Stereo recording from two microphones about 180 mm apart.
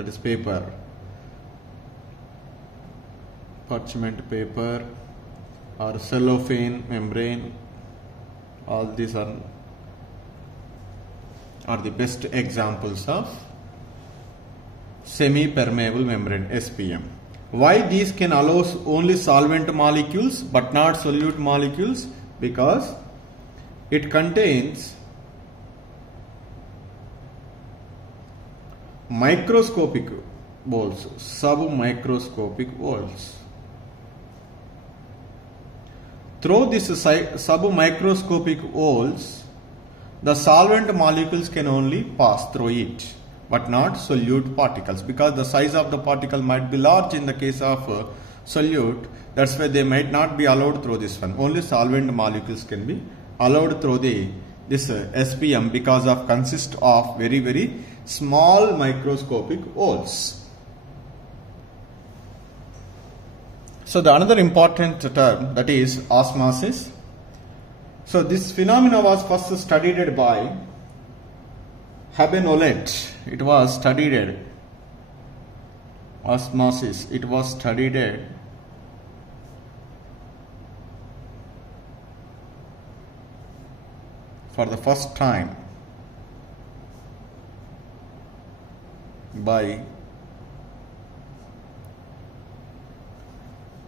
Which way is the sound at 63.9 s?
40° right (ahead or behind).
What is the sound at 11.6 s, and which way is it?
A man's voice, 45° right (ahead or behind).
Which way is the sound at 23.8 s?
55° right (ahead or behind).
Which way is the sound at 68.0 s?
60° right (ahead or behind).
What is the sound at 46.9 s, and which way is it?
A man's voice, 60° right (ahead or behind).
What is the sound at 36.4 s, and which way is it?
A man's voice, 55° right (ahead or behind).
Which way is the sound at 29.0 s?
60° right (ahead or behind).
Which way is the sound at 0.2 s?
55° right (ahead or behind).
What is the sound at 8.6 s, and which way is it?
A man's voice, 55° right (ahead or behind).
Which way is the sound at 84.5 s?
65° right (ahead or behind).